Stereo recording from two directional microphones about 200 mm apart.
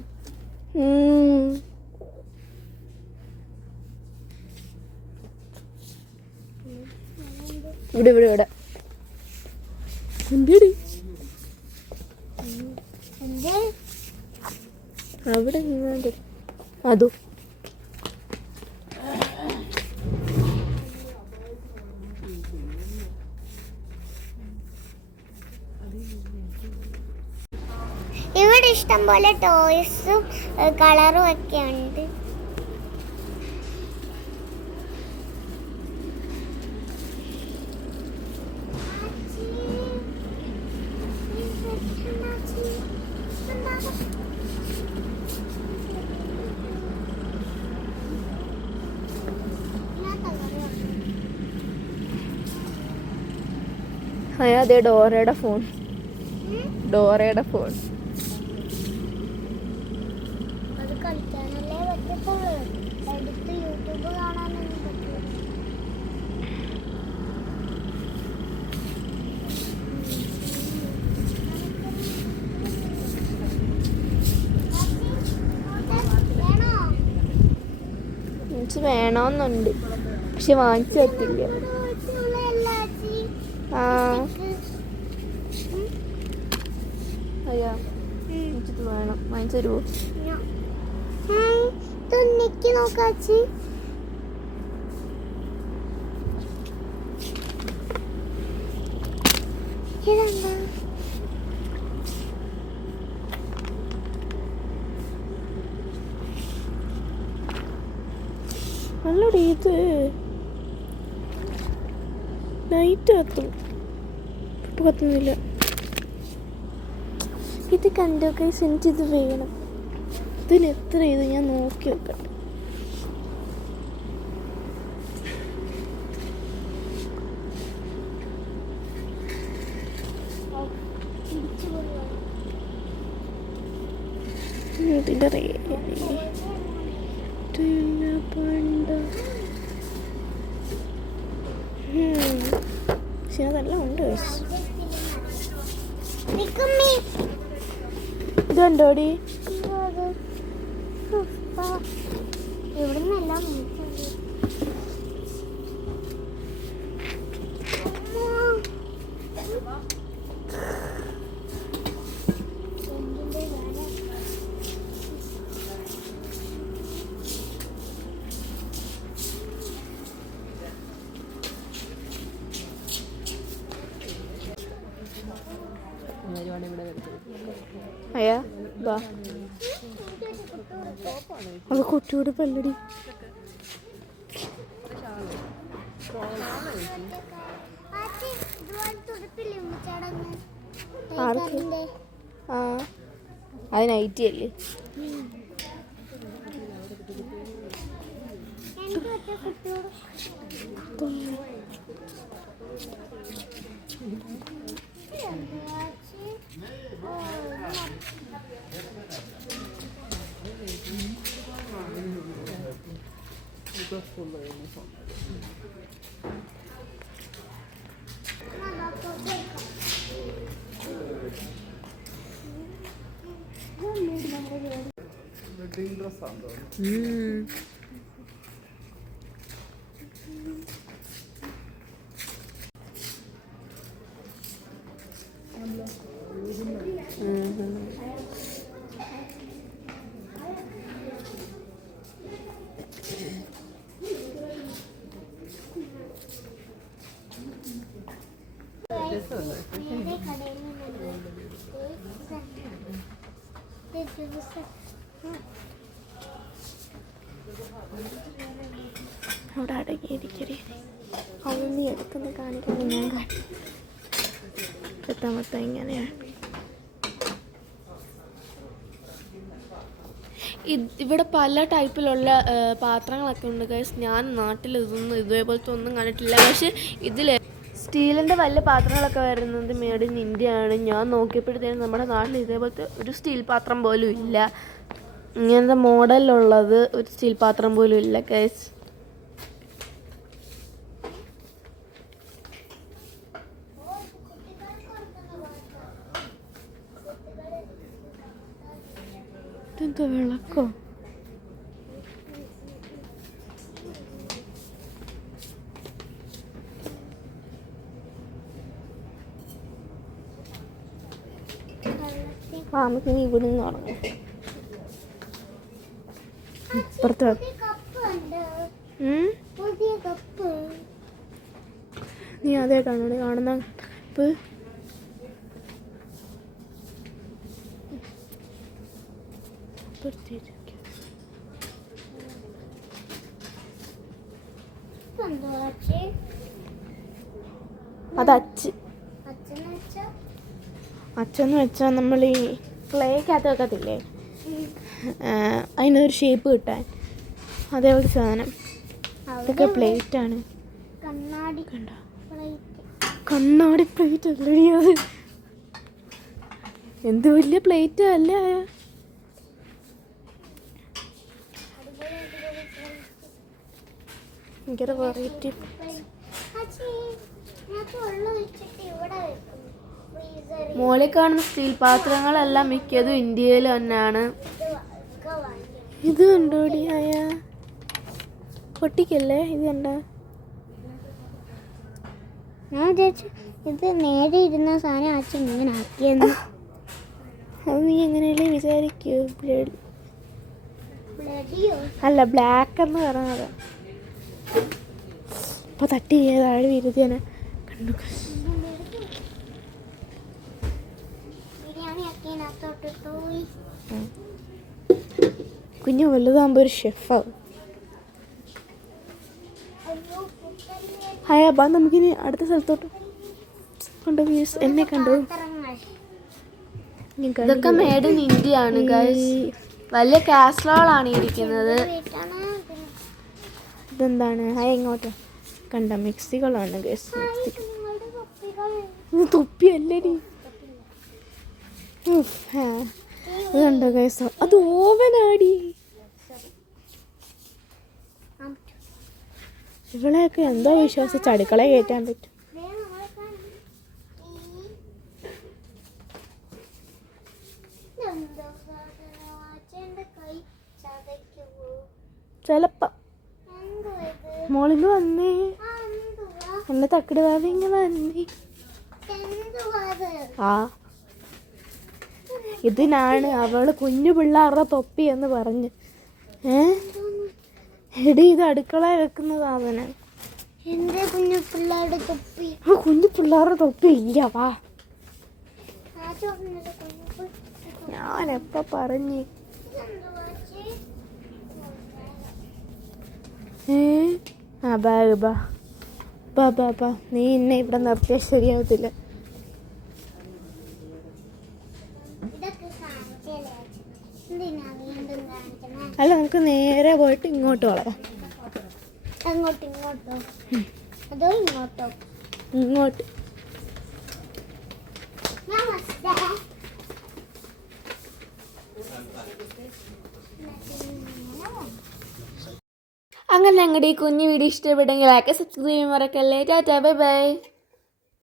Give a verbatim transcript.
Hmm. ഇവിടെ ഇവിടെ ഇവിടെ അവിടെ അതോ ഇവിടെ ഇഷ്ടം പോലെ ടോയ്സും കളറും ഒക്കെ ഉണ്ട്. അതെ ഡോറയുടെ ഫോൺ ഡോറയുടെ ഫോൺ അത് കളിക്കാനല്ലേ പറ്റത്തുള്ളൂ, എടുത്ത് യൂട്യൂബ് കാണാനൊന്നും പറ്റില്ല. എനിക്ക് വേണമെന്നുണ്ട്, പക്ഷെ വാങ്ങിച്ചു പറ്റില്ല. ആ അയ്യാ എനിക്കിത് വേണം, വാങ്ങിച്ചു തരുമോ? നോക്കാച്ചി ഇതെന്താ? നല്ലടി ഇത് നൈറ്റ് കത്തും, ഇപ്പം കത്തുന്നില്ല. ഇത് കണ്ടോ ഗൈസ്, എനിക്കിത് വേണം. ഇതിന് എത്ര ഇത് ഞാൻ നോക്കി വെക്കട്ടെ. ഇതിൻ്റെ പണ്ട് പക്ഷെ അതെല്ലാം ഉണ്ട്. ഇതുണ്ടോടി? എവിടുന്നെല്ലാം അയ്യാ വാ, അത് കുട്ടിയോട് പല്ലടി. ആ അത് നൈറ്റി അല്ലേ? അവിടെ അടങ്ങിയിരിക്കരുത്, അവിടെ നീ എടുക്കുന്ന കാണിക്കുന്നത് ഞാൻ കാണും. എത്താമത്ത ഇങ്ങനെയാണ്. ഇവിടെ പല ടൈപ്പിലുള്ള പാത്രങ്ങളൊക്കെ ഉണ്ട് ഗൈസ്. ഞാൻ നാട്ടിൽ ഇതൊന്നും ഇതേപോലത്തെ ഒന്നും കണ്ടിട്ടില്ല. പക്ഷെ ഇതിൽ സ്റ്റീലിൻ്റെ വലിയ പാത്രങ്ങളൊക്കെ വരുന്നത് മെയ്ഡ് ഇൻ ഇന്ത്യ ആണ്. ഞാൻ നോക്കിയപ്പോഴത്തേനും നമ്മുടെ നാട്ടിൽ ഇതേപോലത്തെ ഒരു സ്റ്റീൽ പാത്രം പോലും ഇല്ല. ഇങ്ങനത്തെ മോഡലിലുള്ളത് ഒരു സ്റ്റീൽ പാത്രം പോലും ഇല്ല ഗൈസ്. ഇതെന്താ വിളക്കോ? ആ നമുക്ക് ഇനി ഇവിടെ നിന്ന് തുടങ്ങാം. ഇപ്പുറത്ത് നീ അതേ കാണണ കാണുന്ന കപ്പ്. അത് അച്ച് അച്ഛന്ന് വെച്ചാൽ നമ്മൾ ഈ ക്ലേക്കകത്ത് വെക്കത്തില്ലേ, അതിനൊരു ഷേപ്പ് കിട്ടാൻ അതേപോലെ സാധനം. ഇതൊക്കെ പ്ലേറ്റാണ്. കണ്ണാടി കണ്ട കണ്ണാടി പ്ലേറ്റ് അല്ലേ അത്? എന്ത് വലിയ പ്ലേറ്റ് അല്ല. ഭയങ്കര വെറൈറ്റി. മോളിൽ കാണുന്ന സ്റ്റീൽ പാത്രങ്ങളെല്ലാം മിക്കതും ഇന്ത്യയിൽ തന്നെയാണ്. ഇത് കണ്ടോടിയായ പൊട്ടിക്കല്ലേ? ഇത് കണ്ട ഞാൻ വിചാരിച്ചു ഇത് നേരെ ഇരുന്ന സാധനം അച്ഛൻ ഇങ്ങനെ ആക്കിയെന്ന്. അത് നീ എങ്ങനെയല്ലേ വിചാരിക്കൂ? ബ്ലഡ് അല്ല ബ്ലാക്ക് എന്ന് പറഞ്ഞത്. അപ്പോൾ തട്ടി താഴെ വീരുതിയാണ് കണ്ടു. കുഞ്ഞു വലുതാകുമ്പോൾ ഒരു ഷെഫാവും. ഹായ ബാ നമുക്കിനി അടുത്ത സ്ഥലത്തോട്ട് കണ്ടു. വ്യൂസ് എന്നെ കണ്ടു. ഇതൊക്കെ മെയ്ഡ് ഇൻ ഇന്ത്യ ആണ് ഗൈസ്. വലിയ കാസറോളാണ് ഇരിക്കുന്നത്. ഇതെന്താണ്? ഹായ ഇങ്ങോട്ട് കണ്ട മിക്സികളാണ് ഗൈസ്. മിക്സി തൊപ്പിയല്ലേ നീ? അത് കണ്ടോ ഗൈസ്? അത് ഓവനാടി. ഇവളെയൊക്കെ എന്തോ വിശ്വസിച്ച് അടുക്കള കയറ്റാൻ പറ്റും. ചിലപ്പം മോളിന്ന് വന്നേ എന്നെ തക്കട് വാവ ഇങ്ങനെ വന്നേ. ആ ഇതിനാണ് അവള് കുഞ്ഞു പിള്ളേരുടെ തൊപ്പി എന്ന് പറഞ്ഞ്. ഏ എടി ഇത് അടുക്കള വെക്കുന്ന സാധനം. എന്റെ കുഞ്ഞു പിള്ളേരുടെ തൊപ്പി. കുഞ്ഞു പിള്ളേരുടെ തൊപ്പി ഇല്ല. വാ ഞാൻ എപ്പ പറഞ്ഞ്? ഏ ആ ബാഗ് ബാ ബാ ബാ ബാ നീ എന്നെ ഇവിടെ നിർത്തിയാൽ ശരിയാവത്തില്ല. അല്ല നമുക്ക് നേരെ പോയിട്ട് ഇങ്ങോട്ട് വളരാം. അങ്ങോട്ട് ഇങ്ങോട്ടോ അതോ ഇങ്ങോട്ടോ? ഇങ്ങോട്ട്. അങ്ങനെ ഞങ്ങളുടെ ഈ കുഞ്ഞു വീഡിയോ ഇഷ്ടപ്പെട്ടെങ്കിൽ ലൈക്ക് സബ്സ്ക്രൈബ് ചെയ്യാൻ മറക്കല്ലേ. Tata bye bye.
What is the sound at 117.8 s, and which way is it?
Speech, centre (ahead or behind).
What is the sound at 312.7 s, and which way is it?
A woman's voice, 15° left (ahead or behind).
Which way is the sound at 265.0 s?
10° right (ahead or behind).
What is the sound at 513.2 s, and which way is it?
Speech, 30° right (ahead or behind).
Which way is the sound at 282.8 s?
15° right (ahead or behind).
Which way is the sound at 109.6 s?
30° left (ahead or behind).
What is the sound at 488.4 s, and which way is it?
Speech, 25° left (ahead or behind).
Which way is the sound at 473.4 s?
10° left (ahead or behind).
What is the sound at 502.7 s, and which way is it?
Speech, 25° left (ahead or behind).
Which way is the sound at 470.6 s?
25° left (ahead or behind).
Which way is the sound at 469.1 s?
20° right (ahead or behind).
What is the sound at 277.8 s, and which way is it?
Speech, 15° right (ahead or behind).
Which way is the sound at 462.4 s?
Centre (ahead or behind).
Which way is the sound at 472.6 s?
5° left (ahead or behind).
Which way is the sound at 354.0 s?
20° right (ahead or behind).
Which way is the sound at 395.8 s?
30° left (ahead or behind).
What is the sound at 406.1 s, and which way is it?
A woman's voice, 20° left (ahead or behind).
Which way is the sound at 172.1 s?
25° right (ahead or behind).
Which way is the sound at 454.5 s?
10° left (ahead or behind).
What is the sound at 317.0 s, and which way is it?
A child's voice, 10° left (ahead or behind).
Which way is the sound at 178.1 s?
5° left (ahead or behind).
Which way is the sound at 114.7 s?
40° left (ahead or behind).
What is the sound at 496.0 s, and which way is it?
A woman's voice, 40° left (ahead or behind).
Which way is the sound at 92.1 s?
15° left (ahead or behind).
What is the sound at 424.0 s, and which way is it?
Speech, 5° left (ahead or behind).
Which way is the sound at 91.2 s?
25° left (ahead or behind).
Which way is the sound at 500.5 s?
55° right (ahead or behind).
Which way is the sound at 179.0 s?
45° right (ahead or behind).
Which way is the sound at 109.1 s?
10° left (ahead or behind).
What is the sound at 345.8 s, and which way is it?
A woman's voice, 30° left (ahead or behind).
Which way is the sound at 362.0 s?
5° right (ahead or behind).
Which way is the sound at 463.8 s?
5° right (ahead or behind).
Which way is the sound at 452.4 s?
5° left (ahead or behind).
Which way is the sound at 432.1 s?
20° left (ahead or behind).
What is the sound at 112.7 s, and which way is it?
Speech, 35° left (ahead or behind).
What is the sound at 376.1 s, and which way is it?
A woman's voice, centre (ahead or behind).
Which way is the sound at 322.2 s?
10° left (ahead or behind).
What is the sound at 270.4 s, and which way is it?
A woman's voice, 40° right (ahead or behind).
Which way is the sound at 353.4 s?
Centre (ahead or behind).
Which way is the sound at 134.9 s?
35° left (ahead or behind).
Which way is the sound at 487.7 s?
10° left (ahead or behind).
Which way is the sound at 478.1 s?
15° left (ahead or behind).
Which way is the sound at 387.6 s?
25° left (ahead or behind).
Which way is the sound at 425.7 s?
Centre (ahead or behind).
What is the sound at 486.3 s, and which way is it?
Speech, 30° left (ahead or behind).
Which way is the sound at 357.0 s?
15° right (ahead or behind).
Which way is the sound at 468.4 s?
5° left (ahead or behind).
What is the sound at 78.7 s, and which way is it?
A child's voice, 5° left (ahead or behind).